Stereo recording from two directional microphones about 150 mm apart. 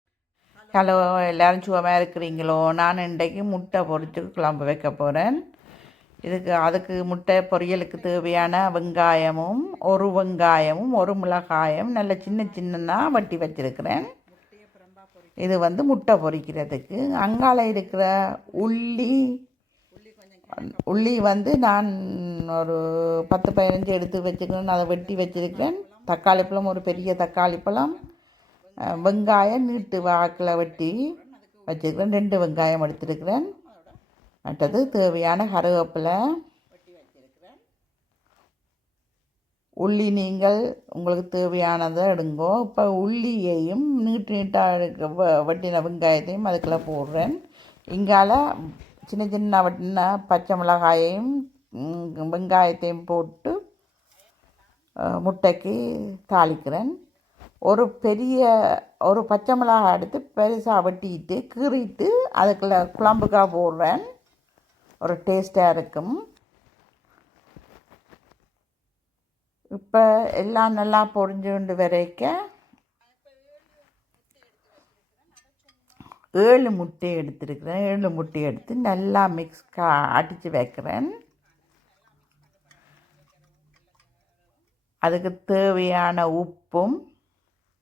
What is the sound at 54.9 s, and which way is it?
Speech, 25° right (ahead or behind).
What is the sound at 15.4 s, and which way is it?
A woman's voice, 15° right (ahead or behind).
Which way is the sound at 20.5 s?
25° right (ahead or behind).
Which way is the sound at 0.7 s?
Centre (ahead or behind).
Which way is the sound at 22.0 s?
30° right (ahead or behind).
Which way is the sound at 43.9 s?
30° right (ahead or behind).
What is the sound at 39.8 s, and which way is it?
Mantra, 25° right (ahead or behind).